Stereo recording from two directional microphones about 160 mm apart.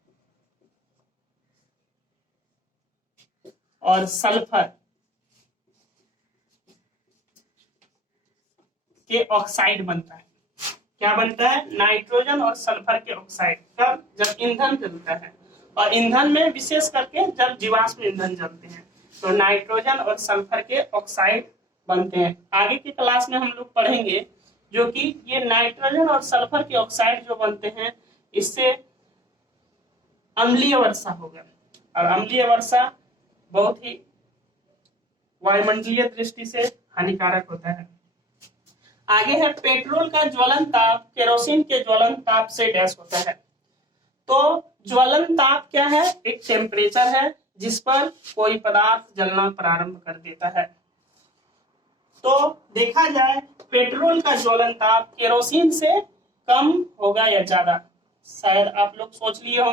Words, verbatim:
और सल्फर के ऑक्साइड बनता है। क्या बनता है? नाइट्रोजन और सल्फर के ऑक्साइड। कब? जब ईंधन जलता है, और ईंधन में विशेष करके जब जीवाश्म ईंधन जलते हैं तो नाइट्रोजन और सल्फर के ऑक्साइड बनते हैं। आगे की क्लास में हम लोग पढ़ेंगे जो कि ये नाइट्रोजन और सल्फर के ऑक्साइड जो बनते हैं इससे अम्लीय वर्षा होगा, और अम्लीय वर्षा बहुत ही वायुमंडलीय दृष्टि से हानिकारक होता है। आगे है पेट्रोल का ज्वलन ताप केरोसिन के ज्वलन ताप से डैश होता है। तो ज्वलन ताप क्या है? एक टेम्परेचर है जिस पर कोई पदार्थ जलना प्रारंभ कर देता है। तो देखा जाए पेट्रोल का ज्वलन ताप केरोसिन से कम होगा या ज्यादा? शायद आप लोग सोच लिए होंगे।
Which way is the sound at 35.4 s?
25° right (ahead or behind).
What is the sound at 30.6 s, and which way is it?
Speech, 30° right (ahead or behind).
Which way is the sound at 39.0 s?
25° right (ahead or behind).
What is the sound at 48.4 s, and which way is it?
Speech, 30° right (ahead or behind).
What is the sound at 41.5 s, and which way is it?
Speech, 25° right (ahead or behind).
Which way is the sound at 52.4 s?
25° right (ahead or behind).